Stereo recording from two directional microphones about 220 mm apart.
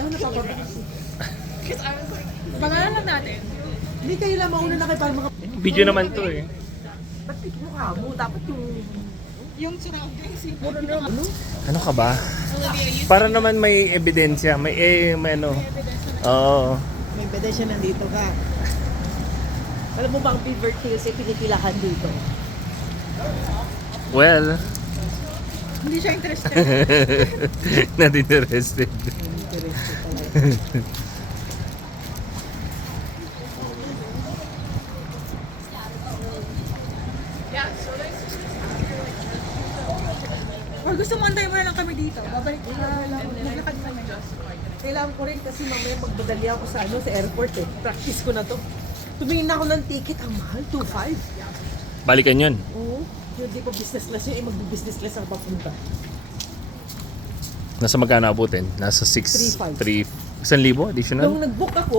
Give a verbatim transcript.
Ano napapagod? Because I was like, pangalan lang natin. Hindi kayo lang mauna na kayo para mga... Video naman to eh. Ba't mukha mo? Dapat yung... Yung surroundings. Ano? Ano ka ba? Para naman may ebidensya. May eh, may ano. Oo. May ebidensya nandito ka. Alam mo ba ang Beaver Hills ay pinipilahan dito? Well... Hindi siya interested. Not interested. Interested talaga. Or gusto mo antayin mo na lang kami dito. Babalik na lang. Naglakad kami. Kailangan ko rin kasi mamaya magdadali ako sa ano sa airport eh. Practice ko na to. Tumingin na ako ng ticket. Ang mahal, two five. Balikan yun? Oo. Hindi pa business class yun. Eh, mag-business class ang papunta. Nasa magkano abutin? Nasa six... three five. Isang libo additional? Nung nag-book ako,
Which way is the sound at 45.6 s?
55° left (ahead or behind).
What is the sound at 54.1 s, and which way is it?
Speech, 25° right (ahead or behind).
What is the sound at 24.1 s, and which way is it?
Speech, 20° left (ahead or behind).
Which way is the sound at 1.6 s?
45° left (ahead or behind).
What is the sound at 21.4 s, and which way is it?
Speech, 25° right (ahead or behind).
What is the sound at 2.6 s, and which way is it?
A woman's voice, 60° left (ahead or behind).